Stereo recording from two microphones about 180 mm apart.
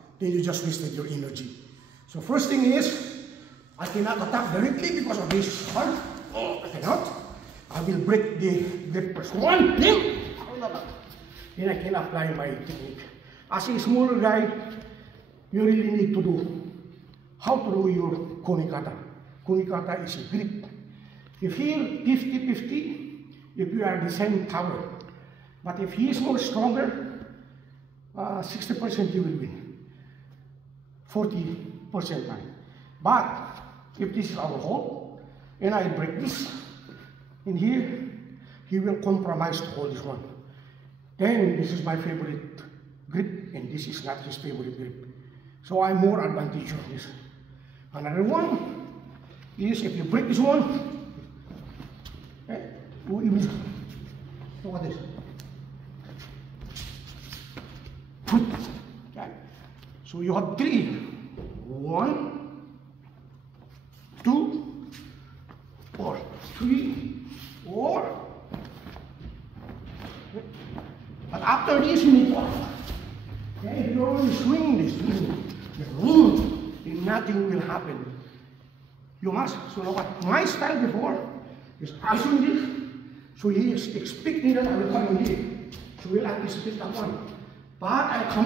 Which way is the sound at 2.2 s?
10° right (ahead or behind).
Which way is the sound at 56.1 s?
15° right (ahead or behind).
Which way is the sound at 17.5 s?
10° right (ahead or behind).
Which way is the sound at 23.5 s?
15° right (ahead or behind).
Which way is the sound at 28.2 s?
15° right (ahead or behind).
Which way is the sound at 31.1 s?
15° right (ahead or behind).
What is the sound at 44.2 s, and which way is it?
A man's voice, 15° right (ahead or behind).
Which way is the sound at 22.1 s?
15° right (ahead or behind).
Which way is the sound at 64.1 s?
20° left (ahead or behind).